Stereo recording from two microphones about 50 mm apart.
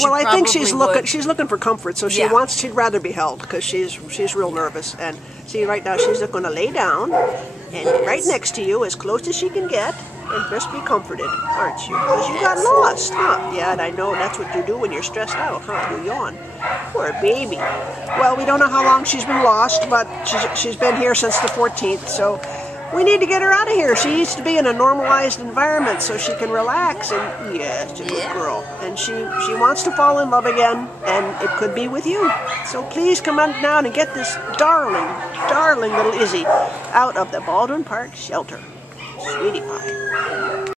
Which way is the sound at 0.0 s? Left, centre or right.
Centre.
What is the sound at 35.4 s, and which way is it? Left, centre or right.
Speech, centre.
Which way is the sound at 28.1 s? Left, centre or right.
Centre.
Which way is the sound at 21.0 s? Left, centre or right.
Left.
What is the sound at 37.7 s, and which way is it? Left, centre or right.
A woman's voice, centre.